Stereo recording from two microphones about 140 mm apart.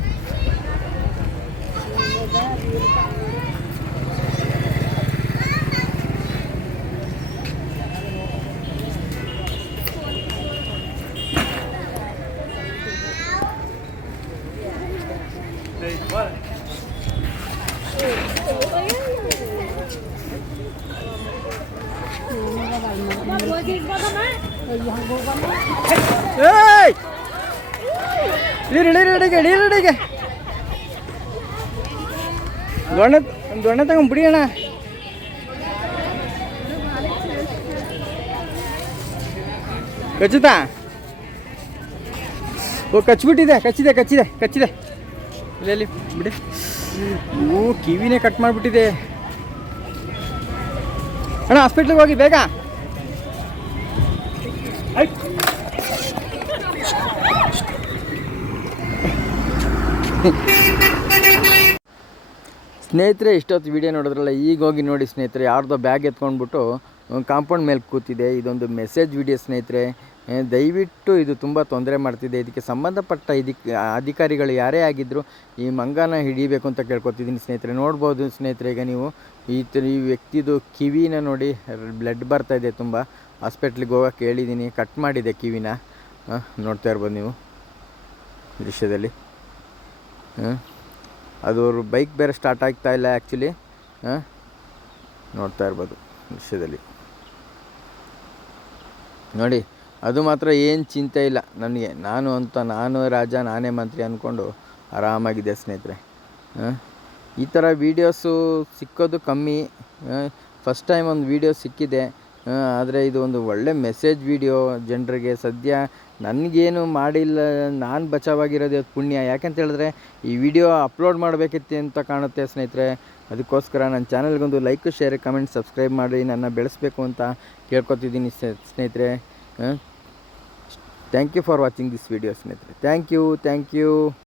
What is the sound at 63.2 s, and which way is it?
Speech, 5° left (ahead or behind).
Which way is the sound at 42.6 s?
20° right (ahead or behind).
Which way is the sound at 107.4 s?
10° left (ahead or behind).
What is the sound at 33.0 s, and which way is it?
Speech, 5° right (ahead or behind).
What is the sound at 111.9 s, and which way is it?
Speech, centre (ahead or behind).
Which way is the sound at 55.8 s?
60° right (ahead or behind).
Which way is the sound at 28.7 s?
10° left (ahead or behind).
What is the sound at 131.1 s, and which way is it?
Speech, 15° left (ahead or behind).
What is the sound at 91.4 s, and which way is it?
Speech, 10° left (ahead or behind).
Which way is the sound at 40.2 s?
5° right (ahead or behind).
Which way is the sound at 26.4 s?
Centre (ahead or behind).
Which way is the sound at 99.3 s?
5° left (ahead or behind).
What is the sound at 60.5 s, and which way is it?
Toot, 20° left (ahead or behind).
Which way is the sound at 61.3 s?
40° left (ahead or behind).